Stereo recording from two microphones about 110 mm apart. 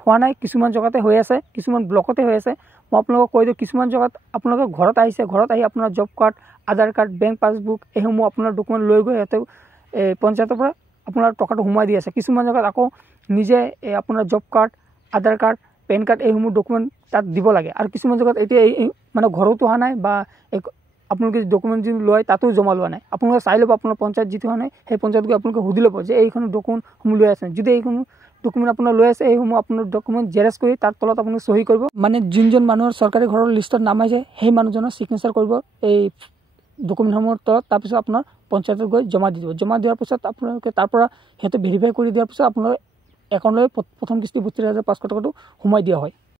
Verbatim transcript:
হোৱা নাই, কিছুমান জেগাতে হৈ আছে, কিছুমান ব্লকতে হৈ আছে। মই আপোনালোকক কৈ দিওঁ, কিছুমান জেগাত আপোনালোকৰ ঘৰত আহিছে, ঘৰত আহি আপোনাৰ জব কাৰ্ড, আধাৰ কাৰ্ড, বেংক পাছবুক এইসমূহ আপোনাৰ ডকুমেণ্ট লৈ গৈ সিহঁতে পঞ্চায়তৰ পৰা আপোনাৰ টকাটো সোমাই দি আছে। কিছুমান জেগাত আকৌ নিজে আপোনাৰ জব কাৰ্ড, আধাৰ কাৰ্ড, পেন কাৰ্ড এইসমূহ ডকুমেণ্ট তাত দিব লাগে। আৰু কিছুমান জেগাত এতিয়া এই মানে ঘৰতো অহা নাই বা আপোনালোকে ডকুমেণ্ট যি লয় তাতো জমা লোৱা নাই। আপোনালোকে চাই ল'ব, আপোনাৰ পঞ্চায়ত যিটো হোৱা নাই সেই পঞ্চায়ত গৈ আপোনালোকে সুধি ল'ব যে এইখন ডকুমেণ্টসমূহ লৈ আছে। যদি এইসমূহ ডকুমেণ্ট আপোনাৰ লৈ আছে, এইসমূহ আপোনাৰ ডকুমেণ্ট জেৰেক্স কৰি তাৰ তলত আপুনি চহী কৰিব। মানে যোনজন মানুহৰ চৰকাৰী ঘৰৰ লিষ্টত নাম আহিছে সেই মানুহজনৰ ছিগনেচাৰ কৰিব এই ডকুমেণ্টসমূহৰ তলত। তাৰপিছত আপোনাৰ পঞ্চায়তত গৈ জমা দি দিব। জমা দিয়াৰ পিছত আপোনালোকে তাৰ পৰা সিহঁতে ভেৰিফাই কৰি দিয়াৰ পিছত আপোনাৰ একাউণ্টলৈ প্ৰথম কিস্তি বত্ৰিছ হাজাৰ পাঁচশ টকাটো সোমাই দিয়া হয়।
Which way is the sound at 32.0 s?
55° right (ahead or behind).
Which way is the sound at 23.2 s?
30° right (ahead or behind).